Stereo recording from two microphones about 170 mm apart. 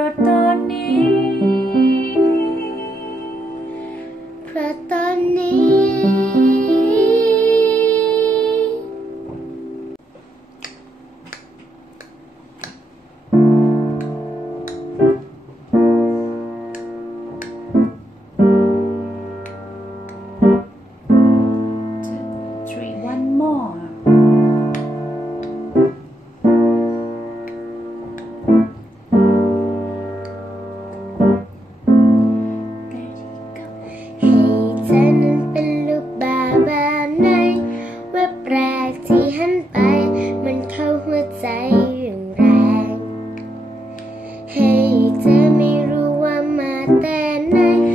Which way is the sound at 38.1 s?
5° right (ahead or behind).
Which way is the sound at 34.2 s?
10° right (ahead or behind).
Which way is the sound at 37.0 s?
5° right (ahead or behind).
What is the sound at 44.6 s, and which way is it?
Music, 10° right (ahead or behind).